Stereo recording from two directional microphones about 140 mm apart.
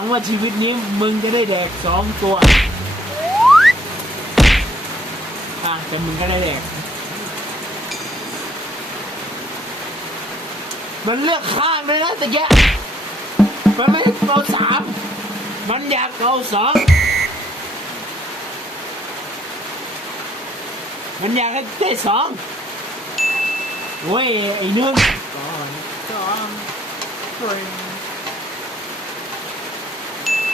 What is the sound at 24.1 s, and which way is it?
Speech, 35° right (ahead or behind).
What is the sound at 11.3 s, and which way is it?
Speech, 40° right (ahead or behind).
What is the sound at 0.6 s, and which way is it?
Speech, 35° right (ahead or behind).